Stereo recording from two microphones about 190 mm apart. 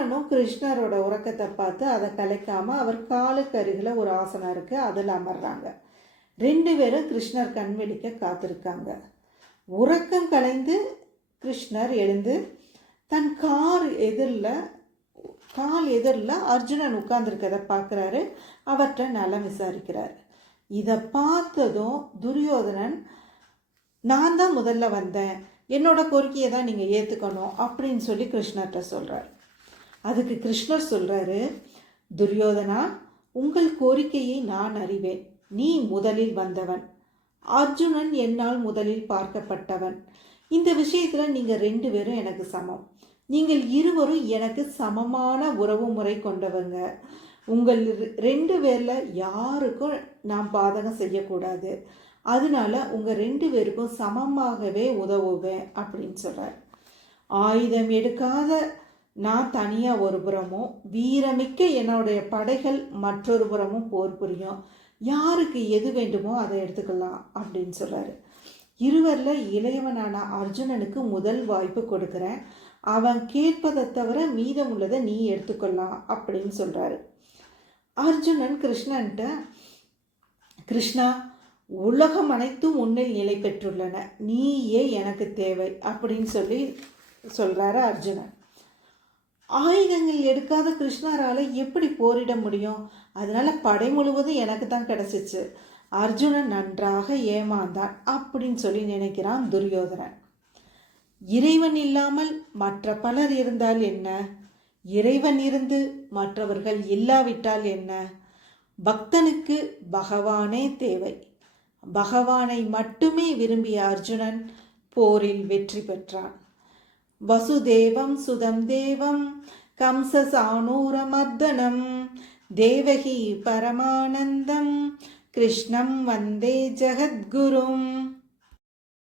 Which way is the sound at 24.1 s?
35° right (ahead or behind).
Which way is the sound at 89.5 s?
35° right (ahead or behind).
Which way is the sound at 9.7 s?
35° right (ahead or behind).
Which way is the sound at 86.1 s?
30° right (ahead or behind).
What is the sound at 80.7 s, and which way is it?
A woman's voice, 35° right (ahead or behind).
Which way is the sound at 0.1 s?
35° right (ahead or behind).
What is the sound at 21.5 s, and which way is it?
A woman's voice, 30° right (ahead or behind).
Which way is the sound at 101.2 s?
35° right (ahead or behind).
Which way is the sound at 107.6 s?
35° right (ahead or behind).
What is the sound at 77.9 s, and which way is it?
A woman's voice, 30° right (ahead or behind).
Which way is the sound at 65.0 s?
35° right (ahead or behind).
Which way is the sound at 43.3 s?
30° right (ahead or behind).